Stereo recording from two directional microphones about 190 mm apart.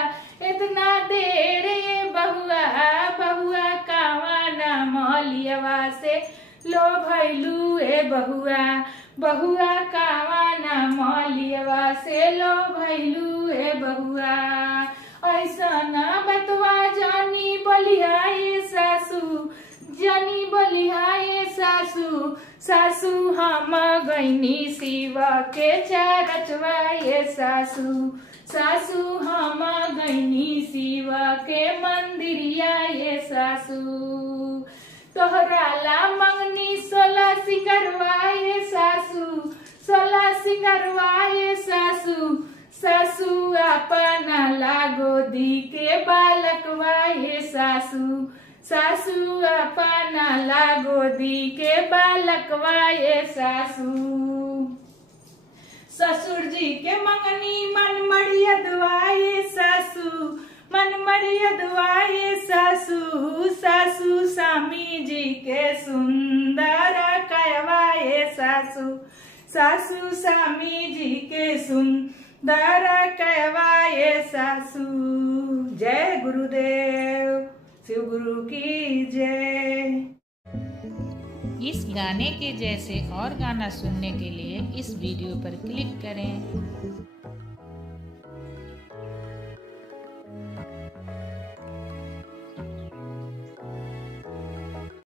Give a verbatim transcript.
इतना देर ये बहुआ बहुआ कावाना मौलियवा से लो भैलू ए बहुआ बहुआ कावाना मौलियवा से लो भैलू ए बहुआ ऐसा ना बतवा जानी बलिया ये सासू जानी बलिया ये सासू सासू हम गईनी शिवा के चारचवा ये सासू सासू हम गईनी शिवा के मंदिरिया ये सासू तोहराला मंगनी सोला सिंगरवा ये सासू सोला सिंगरवा ये सासू सासू अपना लागो दी के बालकवा ये सासू सासू अपना लागो दी के बालकवा ये सासू ससुर जी के मंगनी मन मड़िया दुआए सासू मन मड़िया दुआए सासू सासू स्वामी जी के सुंदर कहवाए सासू सासू स्वामी जी के सुंदर कहवाए सासू। जय गुरुदेव, शिव गुरु की जय। इस गाने के जैसे और गाना सुनने के लिए इस वीडियो पर क्लिक करें।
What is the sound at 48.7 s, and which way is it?
Speech, 10° left (ahead or behind).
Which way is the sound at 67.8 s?
10° left (ahead or behind).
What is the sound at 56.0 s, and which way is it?
A woman's voice, 20° left (ahead or behind).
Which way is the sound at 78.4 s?
10° left (ahead or behind).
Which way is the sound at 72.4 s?
10° left (ahead or behind).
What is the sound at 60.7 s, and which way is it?
Speech, 5° left (ahead or behind).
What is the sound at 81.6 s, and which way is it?
A woman's voice, centre (ahead or behind).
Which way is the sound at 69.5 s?
15° left (ahead or behind).